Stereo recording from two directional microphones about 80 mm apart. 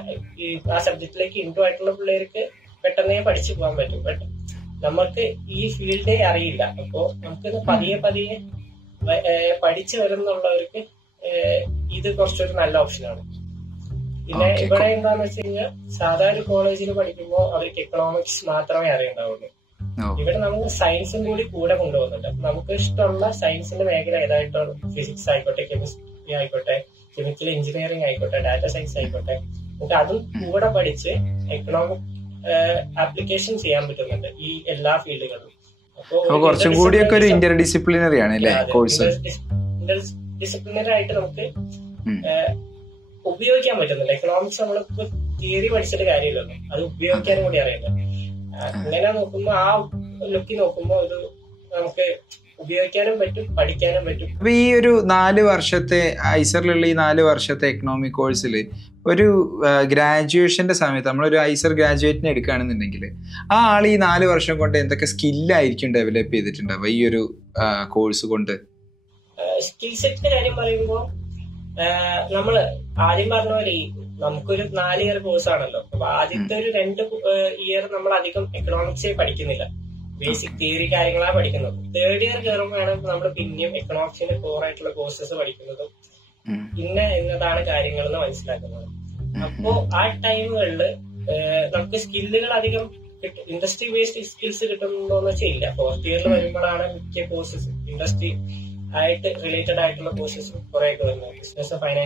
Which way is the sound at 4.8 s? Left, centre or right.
Right.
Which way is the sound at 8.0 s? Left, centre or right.
Right.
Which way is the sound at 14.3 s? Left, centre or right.
Centre.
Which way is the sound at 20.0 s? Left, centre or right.
Centre.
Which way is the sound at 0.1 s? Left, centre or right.
Right.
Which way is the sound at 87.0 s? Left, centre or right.
Right.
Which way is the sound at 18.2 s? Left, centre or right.
Right.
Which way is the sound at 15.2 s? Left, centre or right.
Right.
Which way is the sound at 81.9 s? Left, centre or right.
Right.